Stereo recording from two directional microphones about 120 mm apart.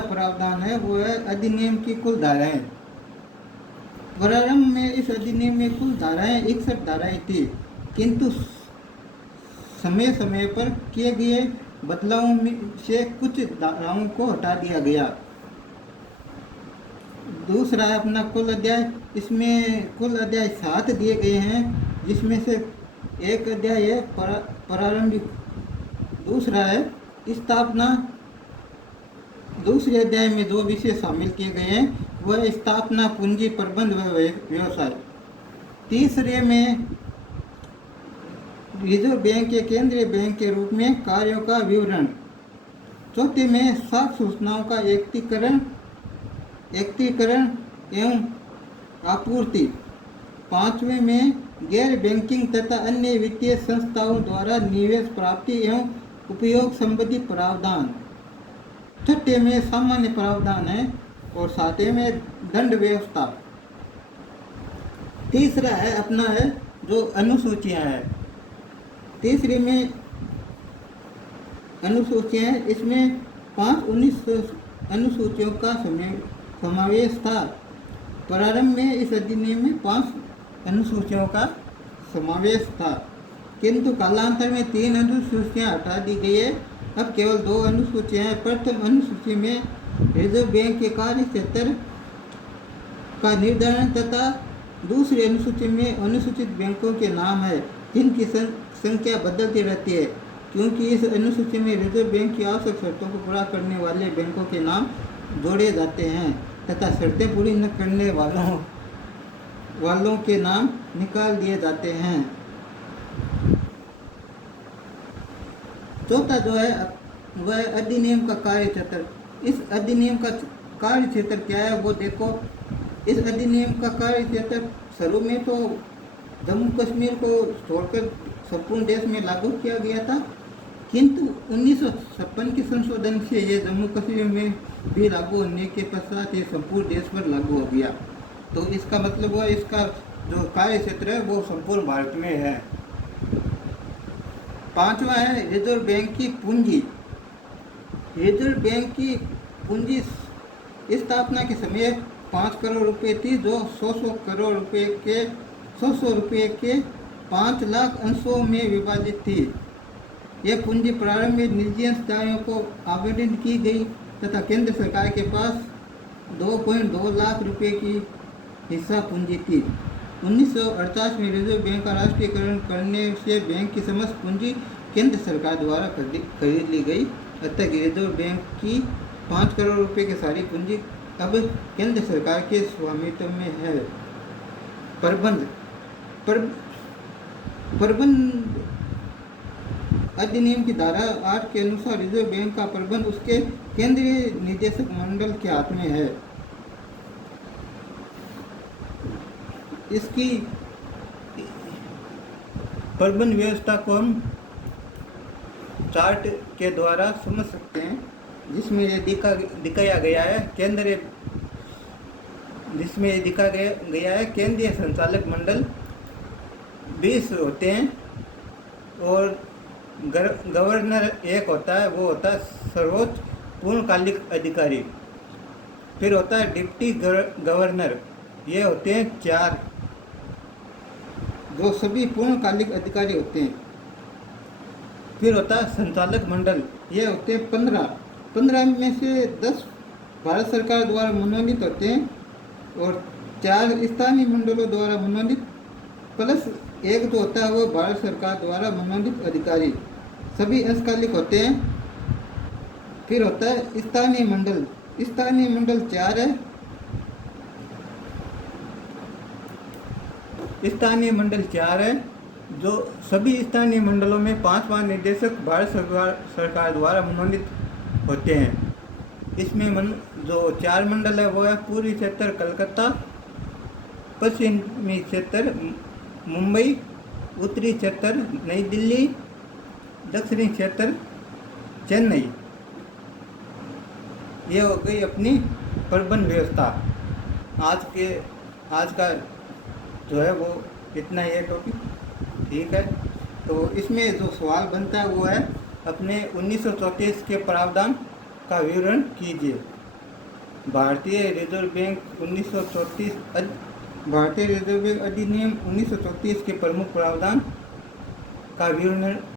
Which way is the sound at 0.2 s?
70° left (ahead or behind).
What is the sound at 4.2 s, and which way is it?
Speech, 65° left (ahead or behind).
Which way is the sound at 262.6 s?
90° left.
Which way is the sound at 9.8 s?
80° left.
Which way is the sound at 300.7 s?
90° left.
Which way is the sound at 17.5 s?
70° left (ahead or behind).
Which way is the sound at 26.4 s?
70° left (ahead or behind).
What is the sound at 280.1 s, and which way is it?
A man's voice, 90° left.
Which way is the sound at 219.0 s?
90° left.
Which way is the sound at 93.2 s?
70° left (ahead or behind).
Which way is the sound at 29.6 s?
65° left (ahead or behind).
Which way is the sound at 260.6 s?
90° left.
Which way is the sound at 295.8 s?
90° left.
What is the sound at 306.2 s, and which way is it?
Speech, 90° left.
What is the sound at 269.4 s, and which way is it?
Speech, 90° left.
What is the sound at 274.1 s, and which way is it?
Speech, 90° left.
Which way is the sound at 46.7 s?
65° left (ahead or behind).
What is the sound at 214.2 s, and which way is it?
A man's voice, 90° left.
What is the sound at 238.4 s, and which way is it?
A man's voice, 70° left (ahead or behind).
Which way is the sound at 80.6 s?
80° left.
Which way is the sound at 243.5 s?
65° left (ahead or behind).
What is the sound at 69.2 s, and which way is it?
Speech, 65° left (ahead or behind).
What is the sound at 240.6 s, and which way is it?
A man's voice, 65° left (ahead or behind).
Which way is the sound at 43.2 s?
65° left (ahead or behind).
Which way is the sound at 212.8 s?
90° left.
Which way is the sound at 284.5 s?
90° left.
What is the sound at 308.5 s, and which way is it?
Speech, 75° left (ahead or behind).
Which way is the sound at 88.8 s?
75° left (ahead or behind).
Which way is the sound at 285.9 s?
90° left.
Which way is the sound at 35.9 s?
65° left (ahead or behind).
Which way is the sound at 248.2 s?
65° left (ahead or behind).